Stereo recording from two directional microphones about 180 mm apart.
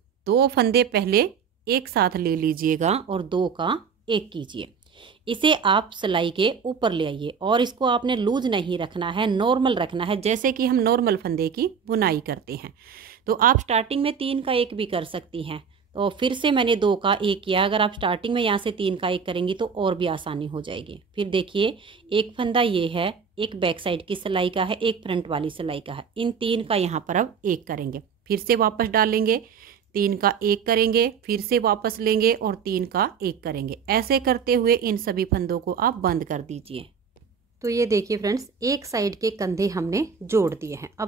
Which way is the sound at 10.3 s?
50° right (ahead or behind).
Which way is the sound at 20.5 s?
30° right (ahead or behind).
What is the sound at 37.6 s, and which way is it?
A woman's voice, 15° right (ahead or behind).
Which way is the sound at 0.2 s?
65° right (ahead or behind).